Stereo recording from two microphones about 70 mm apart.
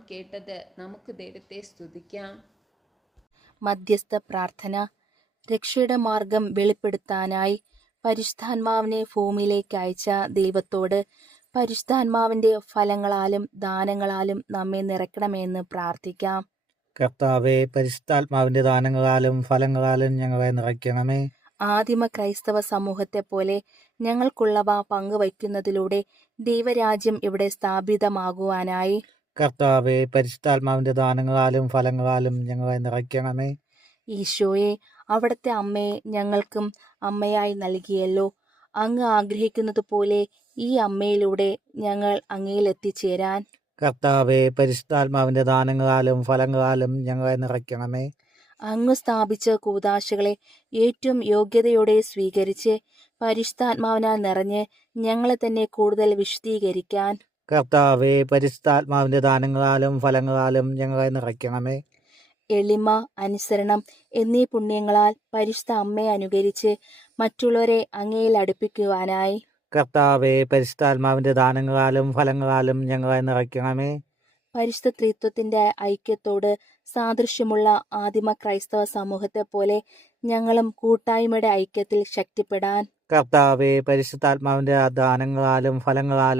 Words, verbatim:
കേട്ടത്. നമുക്ക് ദൈവത്തെ സ്തുതിക്കാം. മധ്യസ്ഥ പ്രാർത്ഥന. രക്ഷയുടെ മാർഗം വെളിപ്പെടുത്താനായി പരിശുദ്ധാത്മാവിനെ ഭൂമിയിലേക്ക് അയച്ച ദൈവത്തോട് പരിശുദ്ധാത്മാവിന്റെ ഫലങ്ങളാലും ദാനങ്ങളാലും നമ്മെ നിറയ്ക്കണമെന്ന് പ്രാർത്ഥിക്കാം. കർത്താവേ, പരിശുദ്ധാത്മാവിന്റെ ദാനങ്ങളാലും ഫലങ്ങളാലും ഞങ്ങളെ നിറയ്ക്കണമേ. ആദിമ ക്രൈസ്തവ സമൂഹത്തെ പോലെ ഞങ്ങൾക്കുള്ളവ പങ്കുവയ്ക്കുന്നതിലൂടെ ദൈവരാജ്യം ഇവിടെ സ്ഥാപിതമാകുവാനായി കർത്താവേ, പരിശുദ്ധാത്മാവിന്റെ ദാനങ്ങളാലും ഫലങ്ങളാലും ഞങ്ങളെ നിറയ്ക്കണമേ. ഈശോയെ, അവിടുത്തെ അമ്മയെ ഞങ്ങൾക്കും അമ്മയായി നൽകിയല്ലോ. അങ്ങ് ആഗ്രഹിക്കുന്നത് പോലെ ഈ അമ്മയിലൂടെ ഞങ്ങൾ അങ്ങയിലെത്തിച്ചേരാൻ കർത്താവേ, പരിശുദ്ധാത്മാവിന്റെ ദാനങ്ങളാലും ഫലങ്ങളാലും ഞങ്ങളെ നിറയ്ക്കണമേ. അങ്ങ് സ്ഥാപിച്ച കൂദാശകളെ ഏറ്റവും യോഗ്യതയോടെ സ്വീകരിച്ച് പരിശുദ്ധാത്മാവിനാൽ നിറഞ്ഞ് ഞങ്ങളെ തന്നെ കൂടുതൽ വിശുദ്ധീകരിക്കാൻ കർത്താവേ, പരിശുദ്ധാത്മാവിന്റെ ദാനങ്ങളാലും ഫലങ്ങളാലും ഞങ്ങളെ നിറയ്ക്കണമേ. എളിമ, അനുസരണം എന്നീ പുണ്യങ്ങളാൽ പരിശുദ്ധ അമ്മയെ അനുകരിച്ച് മറ്റുള്ളവരെ അങ്ങയിൽ അടുപ്പിക്കുവാനായി കർത്താവേ, പരിശുദ്ധാത്മാവിന്റെ ദാനങ്ങളാലും ഫലങ്ങളാലും ഞങ്ങളെ നിറയ്ക്കണമേ. പരിശുദ്ധ ത്രിത്വത്തിന്റെ ഐക്യത്തോട് സാദൃശ്യമുള്ള ആദിമ ക്രൈസ്തവ സമൂഹത്തെ പോലെ ഞങ്ങളും കൂട്ടായ്മയുടെ ഐക്യത്തിൽ ശക്തിപ്പെടാൻ കർത്താവേ, പരിശുദ്ധാത്മാവിന്റെ ദാനങ്ങളാലും ഫലങ്ങളാലും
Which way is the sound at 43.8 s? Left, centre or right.
Right.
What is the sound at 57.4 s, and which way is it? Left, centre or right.
Speech, right.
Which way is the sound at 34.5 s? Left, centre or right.
Centre.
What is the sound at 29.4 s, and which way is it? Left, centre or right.
Speech, right.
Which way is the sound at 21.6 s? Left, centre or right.
Right.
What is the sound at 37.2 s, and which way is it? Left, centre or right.
Speech, right.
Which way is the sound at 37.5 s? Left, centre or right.
Right.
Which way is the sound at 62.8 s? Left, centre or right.
Left.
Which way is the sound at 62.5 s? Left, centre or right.
Centre.